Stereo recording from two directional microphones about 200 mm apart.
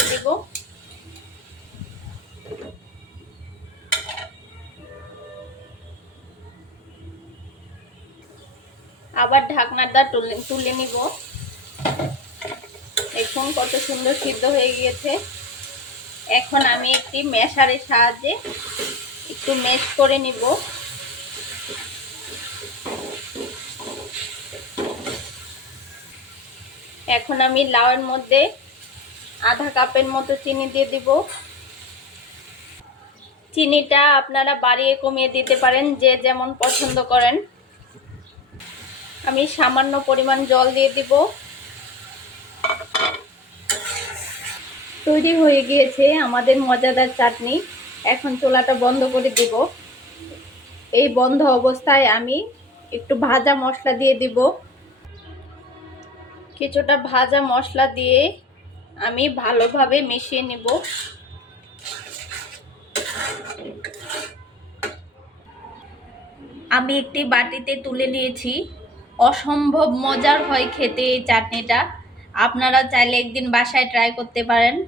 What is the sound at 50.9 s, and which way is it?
Speech, 15° left (ahead or behind).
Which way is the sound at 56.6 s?
30° left (ahead or behind).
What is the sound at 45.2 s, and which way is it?
Speech, 15° left (ahead or behind).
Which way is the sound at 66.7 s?
5° right (ahead or behind).